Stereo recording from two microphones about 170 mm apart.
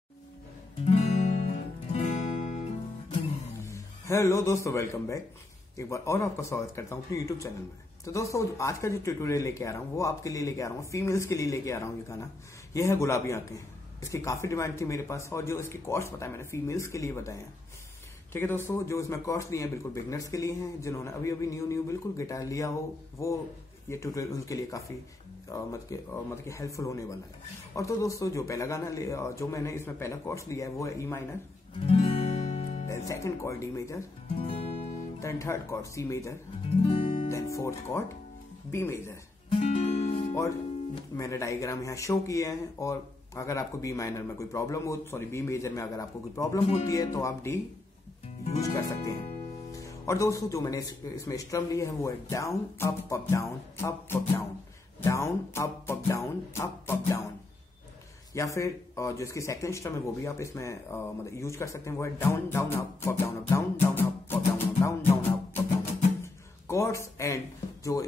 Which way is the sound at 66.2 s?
15° left (ahead or behind).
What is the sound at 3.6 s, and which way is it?
A man's voice, 15° left (ahead or behind).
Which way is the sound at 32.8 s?
15° left (ahead or behind).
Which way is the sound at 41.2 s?
20° left (ahead or behind).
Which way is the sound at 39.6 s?
40° left (ahead or behind).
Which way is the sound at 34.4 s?
35° left (ahead or behind).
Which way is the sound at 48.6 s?
20° left (ahead or behind).